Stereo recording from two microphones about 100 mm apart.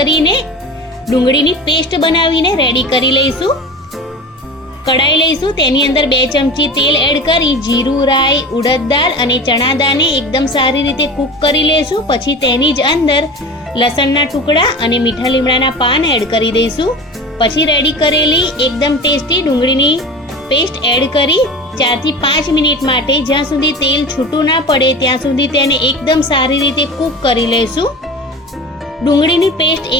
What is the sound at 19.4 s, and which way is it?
A woman's voice, 45° left (ahead or behind).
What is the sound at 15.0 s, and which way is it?
A woman's voice, 50° left (ahead or behind).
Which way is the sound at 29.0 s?
45° left (ahead or behind).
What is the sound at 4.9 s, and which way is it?
Speech, 50° left (ahead or behind).